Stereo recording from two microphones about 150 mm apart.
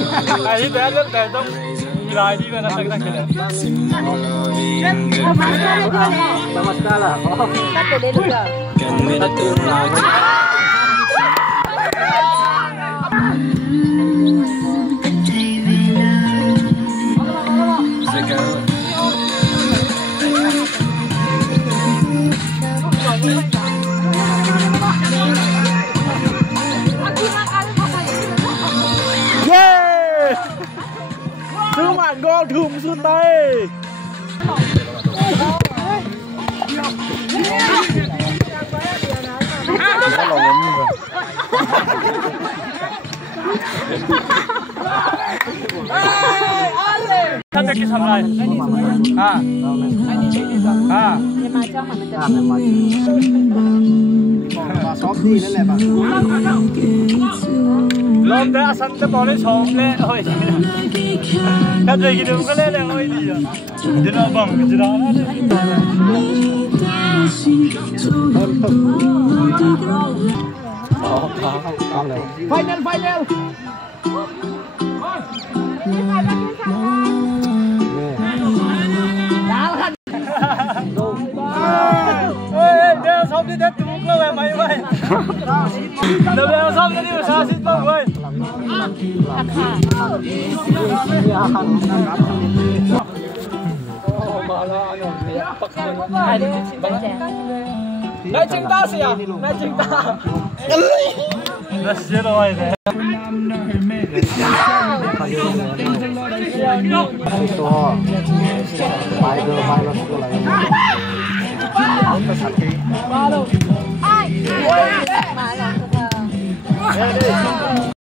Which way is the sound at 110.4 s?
10° right (ahead or behind).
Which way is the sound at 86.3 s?
20° right (ahead or behind).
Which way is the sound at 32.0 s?
65° right (ahead or behind).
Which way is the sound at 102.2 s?
Centre (ahead or behind).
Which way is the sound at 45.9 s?
15° right (ahead or behind).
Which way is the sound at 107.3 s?
10° left (ahead or behind).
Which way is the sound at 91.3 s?
25° right (ahead or behind).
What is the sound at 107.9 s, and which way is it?
Music, 10° left (ahead or behind).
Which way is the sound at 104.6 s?
Centre (ahead or behind).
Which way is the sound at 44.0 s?
25° right (ahead or behind).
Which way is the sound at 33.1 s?
65° right (ahead or behind).